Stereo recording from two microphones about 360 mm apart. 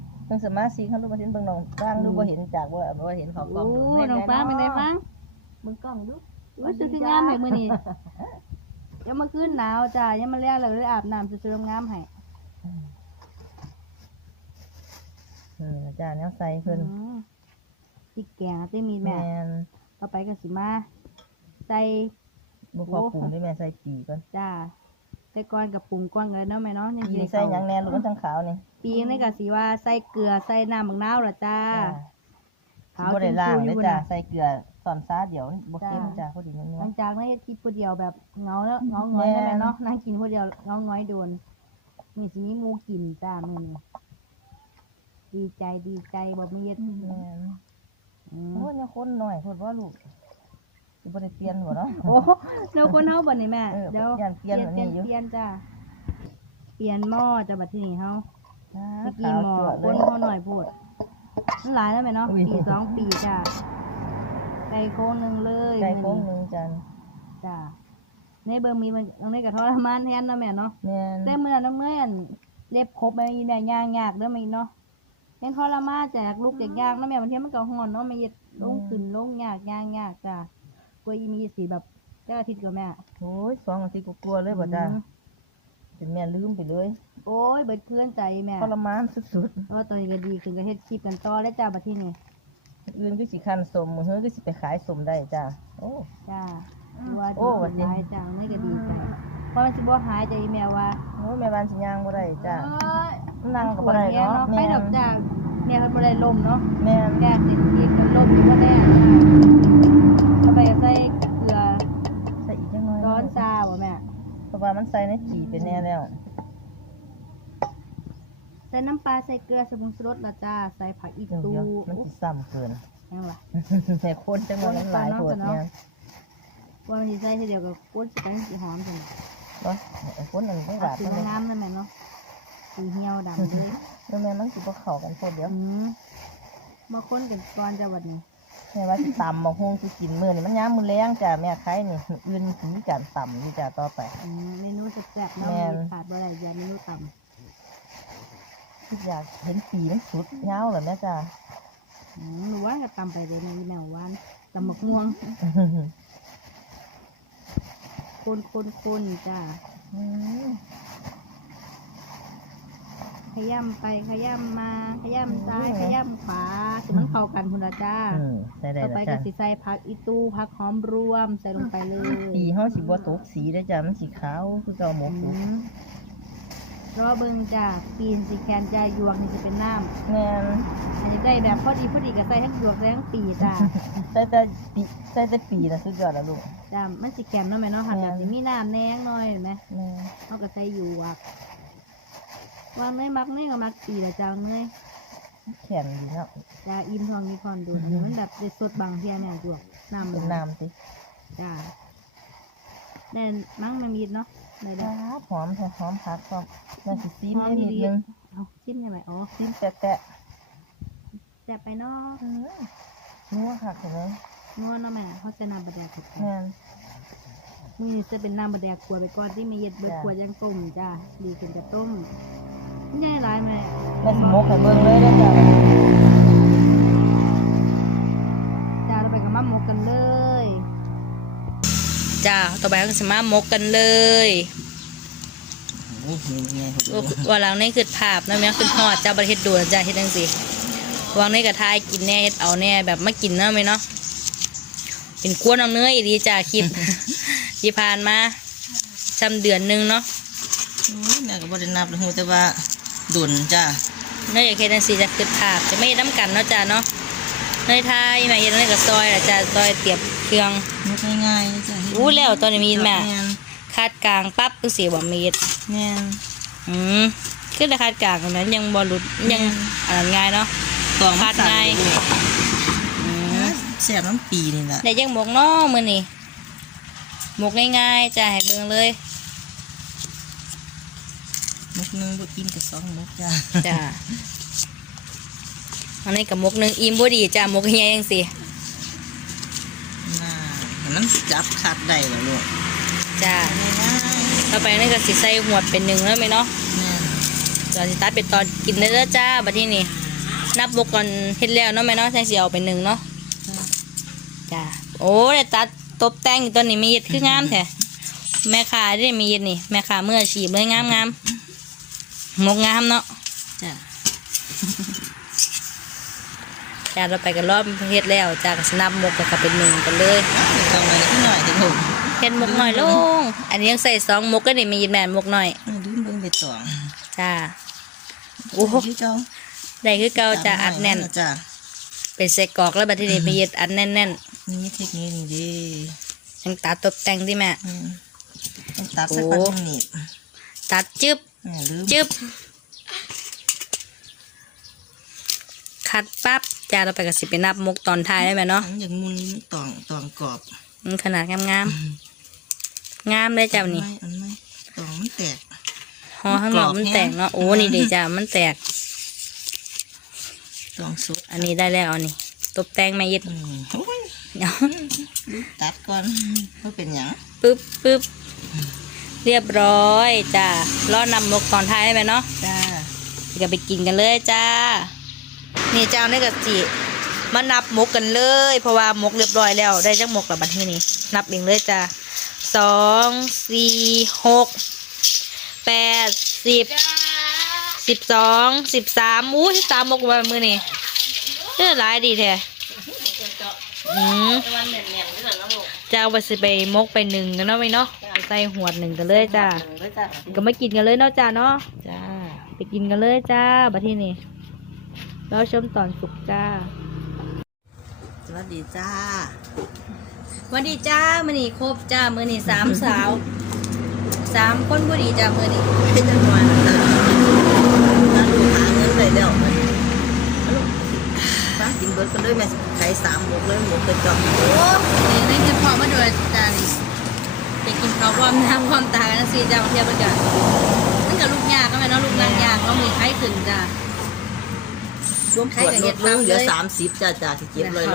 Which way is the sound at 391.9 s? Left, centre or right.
Right.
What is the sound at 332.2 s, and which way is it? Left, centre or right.
Speech, right.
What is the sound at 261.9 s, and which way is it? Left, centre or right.
Speech, centre.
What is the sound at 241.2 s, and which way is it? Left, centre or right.
Speech, right.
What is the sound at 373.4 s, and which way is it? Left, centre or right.
Speech, right.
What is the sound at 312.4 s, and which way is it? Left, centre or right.
Speech, right.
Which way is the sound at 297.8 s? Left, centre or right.
Right.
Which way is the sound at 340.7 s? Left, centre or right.
Right.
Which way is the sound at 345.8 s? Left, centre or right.
Right.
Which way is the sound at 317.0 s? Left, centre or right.
Right.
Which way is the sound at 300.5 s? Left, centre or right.
Right.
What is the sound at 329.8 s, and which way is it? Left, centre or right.
Speech, right.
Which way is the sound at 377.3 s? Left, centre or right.
Right.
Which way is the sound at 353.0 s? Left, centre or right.
Right.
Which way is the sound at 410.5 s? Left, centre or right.
Right.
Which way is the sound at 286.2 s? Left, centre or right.
Right.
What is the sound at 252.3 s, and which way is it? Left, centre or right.
Speech, right.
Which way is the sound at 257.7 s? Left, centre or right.
Right.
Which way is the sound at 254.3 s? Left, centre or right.
Right.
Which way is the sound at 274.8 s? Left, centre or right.
Right.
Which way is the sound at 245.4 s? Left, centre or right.
Right.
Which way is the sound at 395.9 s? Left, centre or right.
Right.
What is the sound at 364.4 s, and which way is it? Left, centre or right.
Speech, right.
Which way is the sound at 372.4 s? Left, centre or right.
Right.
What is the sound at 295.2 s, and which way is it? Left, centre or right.
Speech, right.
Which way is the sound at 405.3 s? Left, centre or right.
Right.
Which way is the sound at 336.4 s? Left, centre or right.
Right.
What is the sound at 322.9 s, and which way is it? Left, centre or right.
Speech, centre.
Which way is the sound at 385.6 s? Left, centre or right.
Right.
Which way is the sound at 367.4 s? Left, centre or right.
Centre.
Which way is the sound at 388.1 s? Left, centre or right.
Right.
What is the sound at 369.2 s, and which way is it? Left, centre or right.
Speech, right.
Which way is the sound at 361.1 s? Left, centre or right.
Right.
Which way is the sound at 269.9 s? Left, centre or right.
Right.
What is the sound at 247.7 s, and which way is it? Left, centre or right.
Speech, right.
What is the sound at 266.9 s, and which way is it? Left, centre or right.
Speech, right.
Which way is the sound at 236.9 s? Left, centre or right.
Right.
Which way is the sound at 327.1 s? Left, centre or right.
Right.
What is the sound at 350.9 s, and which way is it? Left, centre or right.
Speech, right.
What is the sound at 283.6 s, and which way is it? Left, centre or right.
Speech, right.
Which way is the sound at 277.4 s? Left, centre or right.
Right.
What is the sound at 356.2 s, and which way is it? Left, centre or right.
Speech, right.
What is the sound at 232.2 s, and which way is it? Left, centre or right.
Speech, right.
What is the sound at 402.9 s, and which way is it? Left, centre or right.
Speech, right.